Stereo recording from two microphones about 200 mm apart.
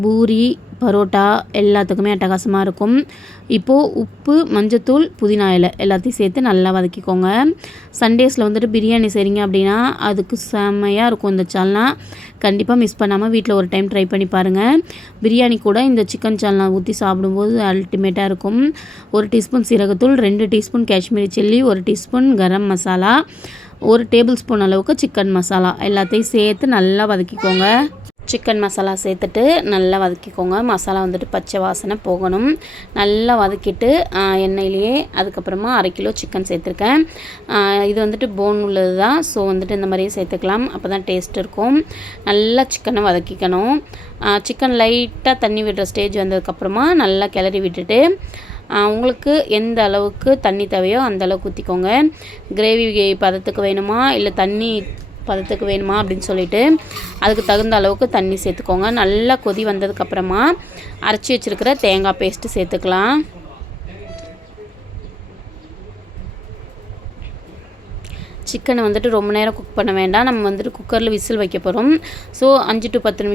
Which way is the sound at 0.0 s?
5° left (ahead or behind).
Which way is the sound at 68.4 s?
Centre (ahead or behind).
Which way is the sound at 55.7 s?
Centre (ahead or behind).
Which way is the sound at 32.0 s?
15° right (ahead or behind).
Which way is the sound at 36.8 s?
5° right (ahead or behind).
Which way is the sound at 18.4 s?
5° right (ahead or behind).